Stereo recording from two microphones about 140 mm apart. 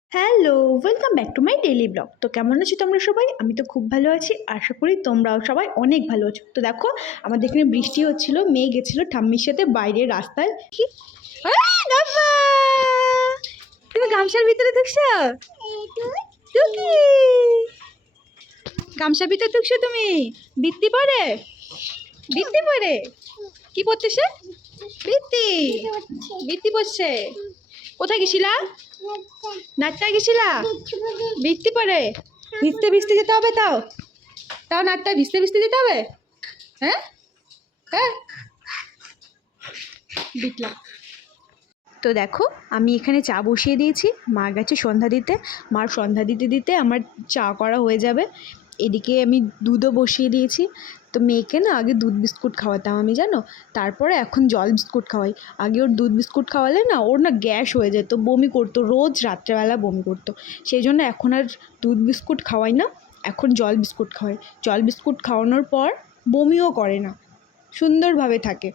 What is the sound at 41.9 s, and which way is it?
Speech, 90° left.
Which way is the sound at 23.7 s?
5° right (ahead or behind).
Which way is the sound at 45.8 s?
70° left (ahead or behind).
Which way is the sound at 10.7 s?
Centre (ahead or behind).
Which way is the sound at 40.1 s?
5° right (ahead or behind).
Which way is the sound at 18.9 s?
Centre (ahead or behind).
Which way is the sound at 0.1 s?
80° left.